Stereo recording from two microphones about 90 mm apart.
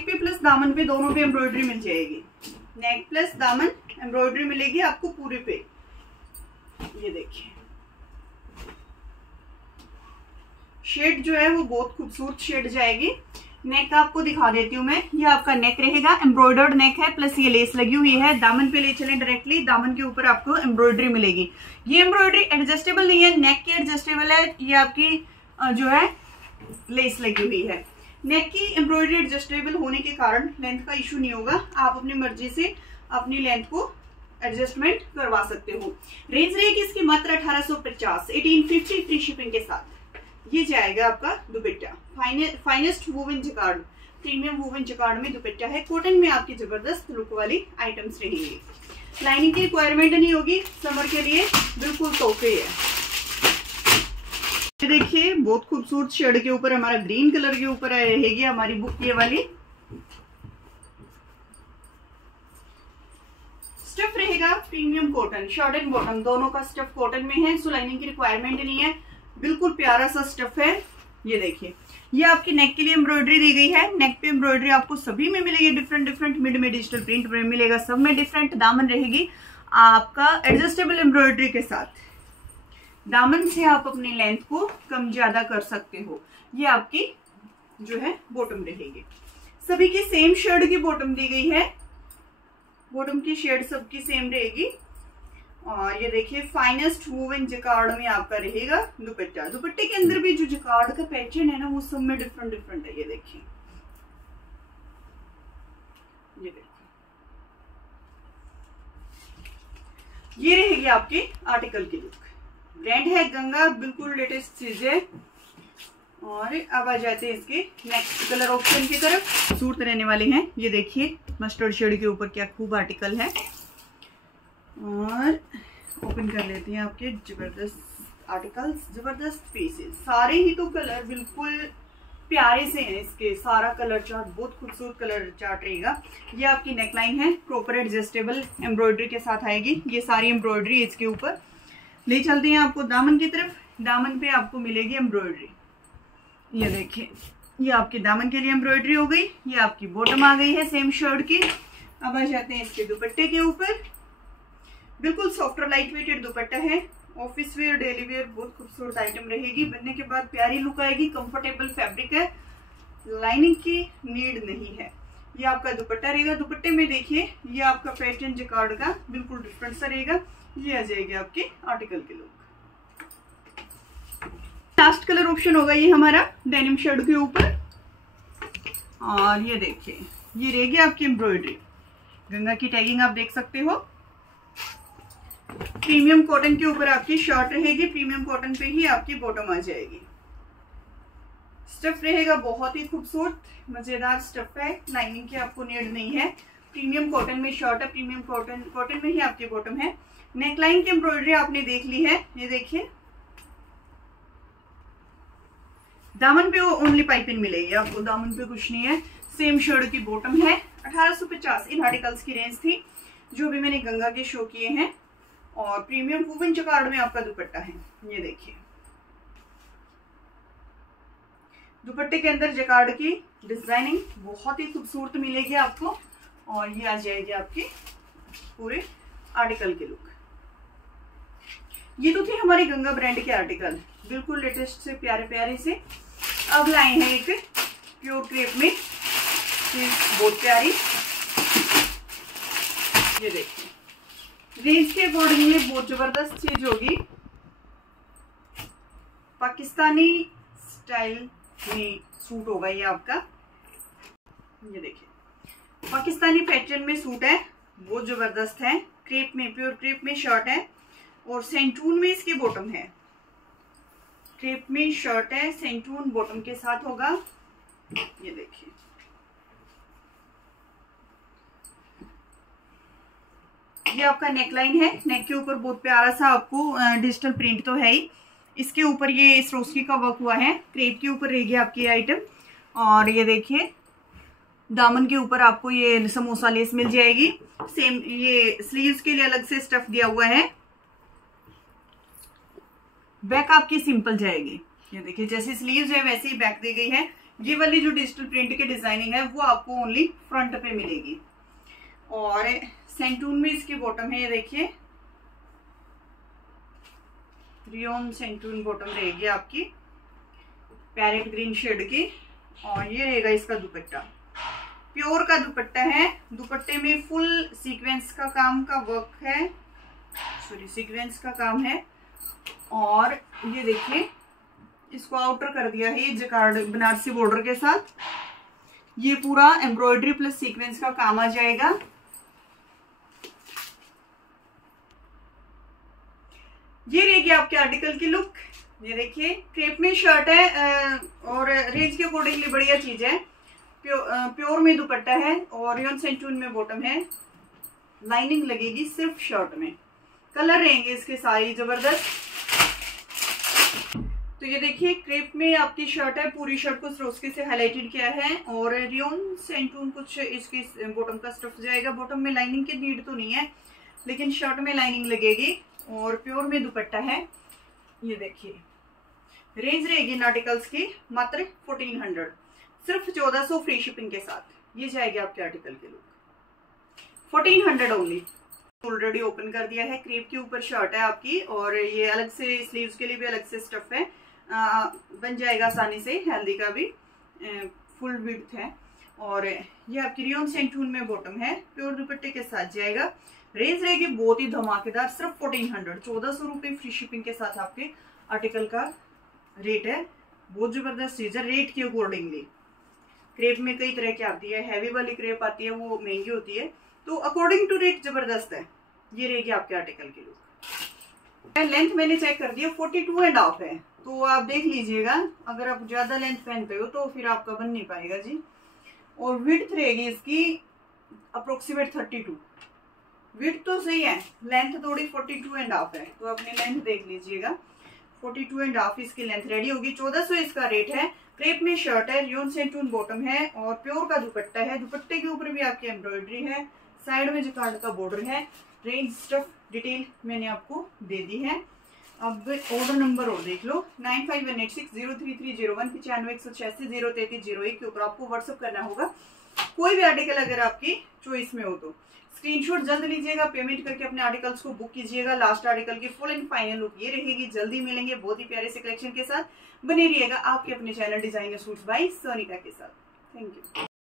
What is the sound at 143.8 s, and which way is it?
Speech, 15° right (ahead or behind).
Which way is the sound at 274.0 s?
20° right (ahead or behind).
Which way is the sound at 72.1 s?
25° right (ahead or behind).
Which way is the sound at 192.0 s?
15° right (ahead or behind).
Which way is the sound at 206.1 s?
30° right (ahead or behind).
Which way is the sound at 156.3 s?
15° right (ahead or behind).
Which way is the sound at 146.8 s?
35° right (ahead or behind).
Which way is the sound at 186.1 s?
15° right (ahead or behind).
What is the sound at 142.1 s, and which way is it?
A woman's voice, 35° right (ahead or behind).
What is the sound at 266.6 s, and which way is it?
A woman's voice, 20° right (ahead or behind).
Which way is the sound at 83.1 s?
10° right (ahead or behind).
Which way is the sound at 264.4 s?
20° right (ahead or behind).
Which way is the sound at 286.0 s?
30° right (ahead or behind).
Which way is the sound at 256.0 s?
20° right (ahead or behind).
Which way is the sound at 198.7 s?
5° right (ahead or behind).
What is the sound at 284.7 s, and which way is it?
A woman's voice, 20° right (ahead or behind).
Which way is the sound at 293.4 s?
20° right (ahead or behind).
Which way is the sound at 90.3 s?
20° right (ahead or behind).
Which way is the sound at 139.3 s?
5° right (ahead or behind).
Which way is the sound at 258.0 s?
20° right (ahead or behind).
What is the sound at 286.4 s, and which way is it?
Speech, 20° right (ahead or behind).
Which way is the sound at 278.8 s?
15° right (ahead or behind).